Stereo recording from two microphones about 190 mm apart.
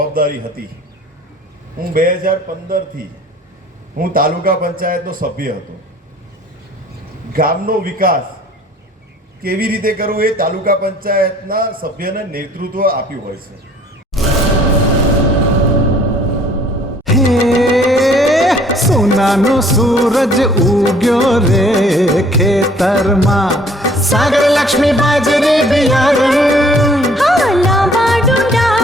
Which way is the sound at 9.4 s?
50° right (ahead or behind).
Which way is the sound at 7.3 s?
50° right (ahead or behind).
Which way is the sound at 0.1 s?
50° right (ahead or behind).